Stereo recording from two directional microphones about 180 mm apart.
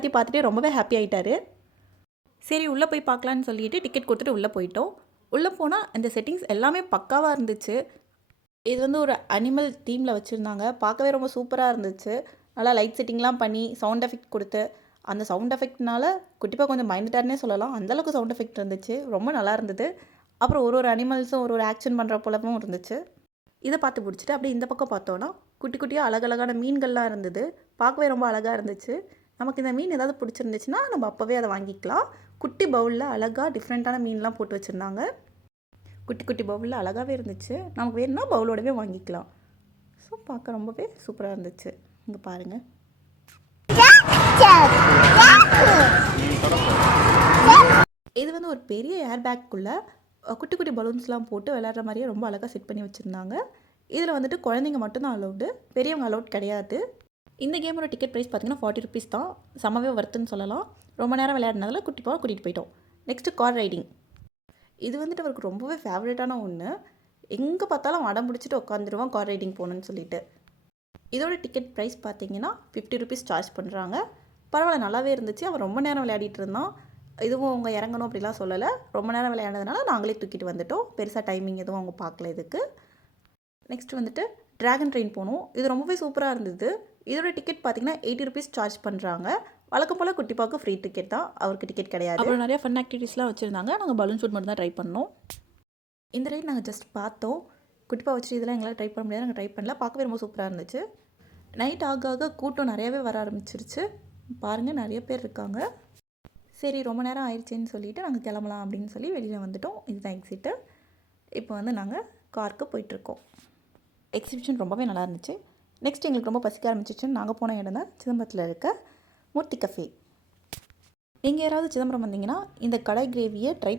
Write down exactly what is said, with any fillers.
பார்த்துட்டு ரொம்பவே ஹாப்பி ஆகிட்டார். சரி உள்ளே போய் பார்க்கலான்னு சொல்லிட்டு டிக்கெட் கொடுத்துட்டு உள்ளே போயிட்டோம். உள்ளே போனால் அந்த செட்டிங்ஸ் எல்லாமே பக்காவாக இருந்துச்சு. இது வந்து ஒரு அனிமல் தீமில் வச்சுருந்தாங்க. பார்க்கவே ரொம்ப சூப்பராக இருந்துச்சு. நல்லா லைட் செட்டிங்லாம் பண்ணி சவுண்ட் எஃபெக்ட் கொடுத்து, அந்த சவுண்ட் எஃபெக்ட்னால குட்டிப்பா கொஞ்சம் பயந்துட்டாருன்னே சொல்லலாம். அந்தளவுக்கு சவுண்ட் எஃபெக்ட் இருந்துச்சு. ரொம்ப நல்லா இருந்தது. அப்புறம் ஒரு ஒரு அனிமல்ஸும் ஒரு ஒரு ஆக்ஷன் பண்ணுற போலவும் இருந்துச்சு. இதை பார்த்து பிடிச்சிட்டு அப்படியே இந்த பக்கம் பார்த்தோன்னா குட்டி குட்டியாக அழகழகான மீன்கள்லாம் இருந்தது. பார்க்கவே ரொம்ப அழகாக இருந்துச்சு. நமக்கு இந்த மீன் ஏதாவது பிடிச்சிருந்துச்சுன்னா நம்ம அப்போவே அதை வாங்கிக்கலாம். குட்டி பவுலில் அழகாக டிஃப்ரெண்ட்டான மீன்லாம் போட்டு வச்சுருந்தாங்க. குட்டி குட்டி பவுலில் அழகாகவே இருந்துச்சு. நமக்கு வேணும்னா பவுலோடவே வாங்கிக்கலாம். ஸோ பார்க்க ரொம்பவே சூப்பராக இருந்துச்சு. இங்கே பாருங்கள். இது வந்து ஒரு பெரிய ஏர் பேக்குள்ளே குட்டி குட்டி பலூன்ஸ்லாம் போட்டு விளையாடுற மாதிரியே ரொம்ப அழகாக செட் பண்ணி வச்சுருந்தாங்க. இதில் வந்துட்டு குழந்தைங்க மட்டும்தான் அலௌடு, பெரியவங்க அலௌட் கிடையாது. இந்த கேமோட டிக்கெட் ப்ரைஸ் பார்த்திங்கன்னா ஃபார்ட்டி ருபீஸ் தான். செம்மவே வர்த்துன்னு சொல்லலாம். ரொம்ப நேரம் விளையாடினதில் குட்டி போக கூட்டிகிட்டு போயிட்டோம். Next car riding. இது வந்துட்டு அவருக்கு ரொம்பவே ஃபேவரட்டான ஒன்று. எங்கே பார்த்தாலும் அடம் பிடிச்சிட்டு உட்காந்துருவான் கார் ரைடிங் போகணுன்னு சொல்லிட்டு. இதோட டிக்கெட் ப்ரைஸ் பார்த்தீங்கன்னா ஃபிஃப்டி ருபீஸ் சார்ஜ் பண்ணுறாங்க. பரவாயில்ல, நல்லாவே இருந்துச்சு. அவன் ரொம்ப நேரம் விளையாடிட்டு இருந்தான். இதுவும் அவங்க இறங்கணும் அப்படிலாம் சொல்லலை. ரொம்ப நேரம் விளையாடுறதுனால நாங்களே தூக்கிட்டு வந்துட்டோம். பெருசாக டைமிங் எதுவும் அவங்க பார்க்கல இதுக்கு. நெக்ஸ்ட் வந்துட்டு ட்ராகன் ட்ரெயின் போனோம். இது ரொம்பவே சூப்பராக இருந்தது. இதோட டிக்கெட் பார்த்தீங்கன்னா எயிட்டி ருபீஸ் சார்ஜ் பண்ணுறாங்க. வழக்கம் போல் குட்டிப்பாவுக்கு ஃப்ரீ டிக்கெட் தான், அவருக்கு டிக்கெட் கிடையாது. அப்புறம் நிறைய ஃபன் ஆக்டிவிட்டீஸ்லாம் வச்சுருந்தாங்க. நாங்கள் பலூன் ஷூட் மட்டும் தான் ட்ரை பண்ணோம். இந்த ரைட் நாங்கள் ஜஸ்ட் பார்த்தோம். குட்டிப்பா வச்சுட்டு இதெல்லாம் எங்களால் ட்ரை பண்ண முடியாது, நாங்கள் ட்ரை பண்ணல. பார்க்கவே ரொம்ப சூப்பராக இருந்துச்சு. நைட் ஆக ஆக கூட்டம் நிறையாவே வர ஆரம்பிச்சிருச்சு. பாருங்கள், நிறைய பேர் இருக்காங்க. சரி, ரொம்ப நேரம் ஆயிடுச்சுன்னு சொல்லிவிட்டு நாங்கள் கிளம்பலாம் அப்படின்னு சொல்லி வெளியில் வந்துவிட்டோம். இதுதான் எக்ஸிட்டு. இப்போ வந்து நாங்கள் காருக்கு போயிட்டுருக்கோம். எக்ஸிபிஷன் ரொம்பவே நல்லா இருந்துச்சு. நெக்ஸ்ட் எங்களுக்கு ரொம்ப பசிக்க ஆரம்பிச்சிச்சுன்னு நாங்கள் போன இடம் தான் சிதம்பரத்தில் இருக்க மூர்த்தி கஃபே. நீங்கள் யாராவது சிதம்பரம் வந்தீங்கன்னா இந்த கடை கிரேவியை ட்ரை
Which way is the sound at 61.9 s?
25° right (ahead or behind).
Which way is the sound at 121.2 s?
25° right (ahead or behind).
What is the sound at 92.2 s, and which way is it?
Speech, 30° right (ahead or behind).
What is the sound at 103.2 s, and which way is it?
A woman's voice, 15° right (ahead or behind).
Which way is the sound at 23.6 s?
25° right (ahead or behind).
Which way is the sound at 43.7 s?
10° left (ahead or behind).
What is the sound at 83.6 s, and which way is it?
Speech, 15° right (ahead or behind).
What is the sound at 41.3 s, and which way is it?
A woman's voice, 15° right (ahead or behind).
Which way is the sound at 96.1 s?
20° right (ahead or behind).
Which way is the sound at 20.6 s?
20° right (ahead or behind).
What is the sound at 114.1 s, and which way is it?
A woman's voice, 25° right (ahead or behind).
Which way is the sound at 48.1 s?
20° right (ahead or behind).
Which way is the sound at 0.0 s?
25° right (ahead or behind).